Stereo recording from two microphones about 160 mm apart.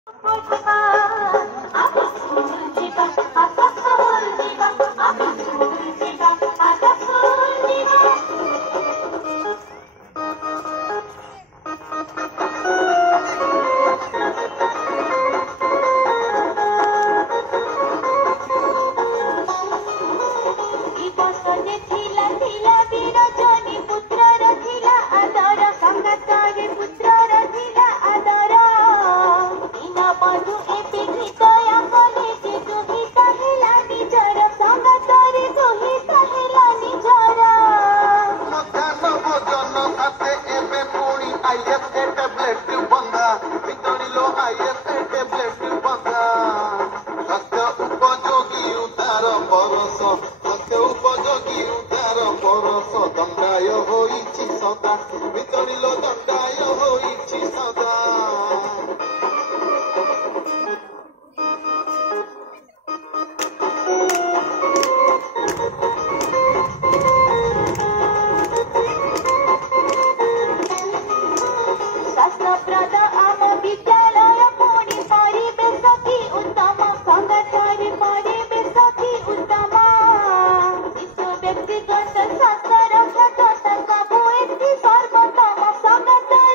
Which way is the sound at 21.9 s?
45° left (ahead or behind).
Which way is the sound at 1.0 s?
20° left (ahead or behind).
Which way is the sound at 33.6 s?
50° left (ahead or behind).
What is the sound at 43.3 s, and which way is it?
Music, 5° left (ahead or behind).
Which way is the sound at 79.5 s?
45° left (ahead or behind).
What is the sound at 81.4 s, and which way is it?
Music, 50° left (ahead or behind).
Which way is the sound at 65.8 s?
45° left (ahead or behind).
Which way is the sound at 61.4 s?
45° left (ahead or behind).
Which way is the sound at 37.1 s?
20° left (ahead or behind).